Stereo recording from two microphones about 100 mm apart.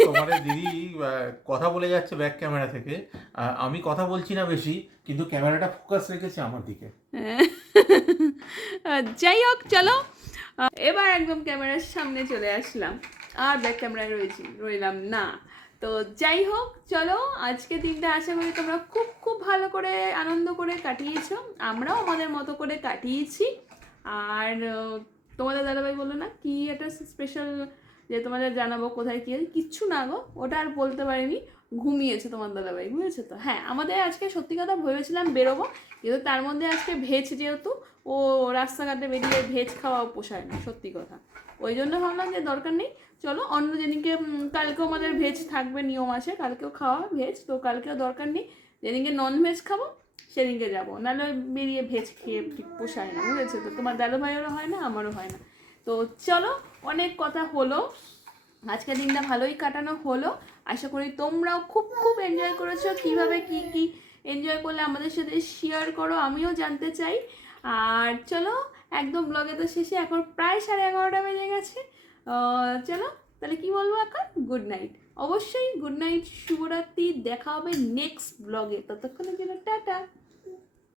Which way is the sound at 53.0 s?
30° left (ahead or behind).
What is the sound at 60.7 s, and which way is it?
A woman's voice, 30° left (ahead or behind).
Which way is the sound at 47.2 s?
30° left (ahead or behind).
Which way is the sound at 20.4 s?
30° left (ahead or behind).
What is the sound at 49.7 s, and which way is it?
A woman's voice, 25° left (ahead or behind).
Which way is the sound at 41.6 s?
30° left (ahead or behind).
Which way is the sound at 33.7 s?
45° left (ahead or behind).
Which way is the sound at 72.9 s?
30° left (ahead or behind).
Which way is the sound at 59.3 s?
30° left (ahead or behind).